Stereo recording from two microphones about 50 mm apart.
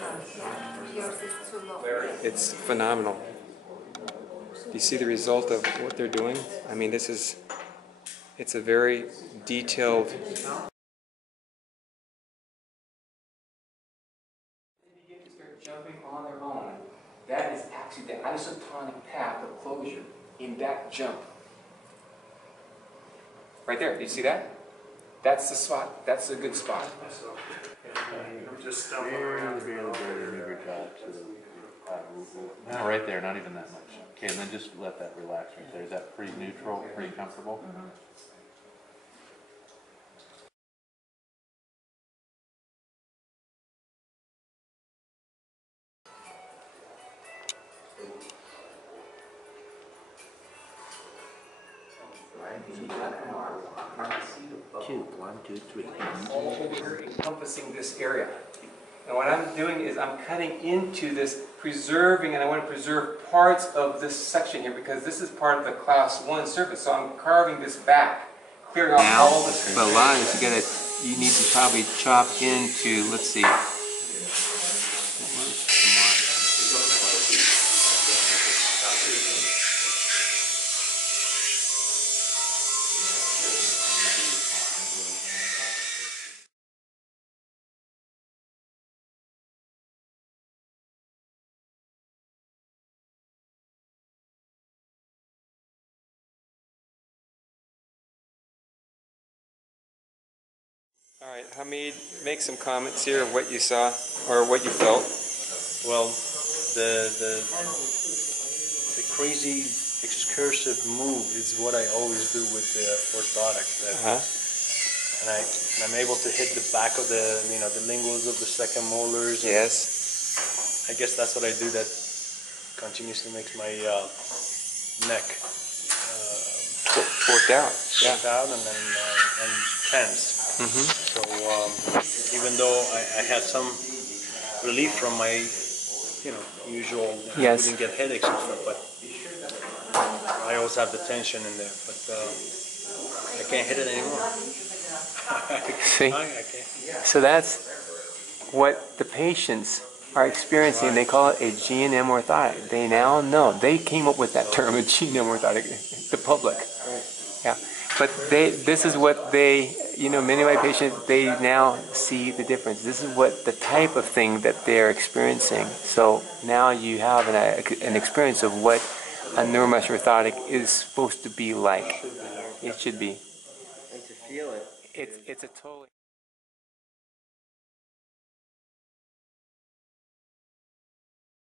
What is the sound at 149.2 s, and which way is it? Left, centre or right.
Speech, right.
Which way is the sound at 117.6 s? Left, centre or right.
Centre.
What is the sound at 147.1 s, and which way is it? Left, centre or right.
Speech, right.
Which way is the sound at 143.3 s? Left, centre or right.
Centre.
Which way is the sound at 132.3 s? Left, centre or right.
Centre.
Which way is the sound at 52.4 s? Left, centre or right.
Centre.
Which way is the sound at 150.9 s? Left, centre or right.
Right.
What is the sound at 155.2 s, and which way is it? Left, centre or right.
Speech, right.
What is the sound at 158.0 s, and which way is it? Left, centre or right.
Speech, centre.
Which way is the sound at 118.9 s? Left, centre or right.
Right.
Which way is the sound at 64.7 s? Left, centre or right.
Centre.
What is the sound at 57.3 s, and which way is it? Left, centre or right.
A man's voice, centre.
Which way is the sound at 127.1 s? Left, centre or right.
Centre.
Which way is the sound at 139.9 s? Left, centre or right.
Centre.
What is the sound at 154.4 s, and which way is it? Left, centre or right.
Speech, right.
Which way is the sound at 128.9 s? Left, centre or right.
Centre.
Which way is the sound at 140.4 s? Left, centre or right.
Centre.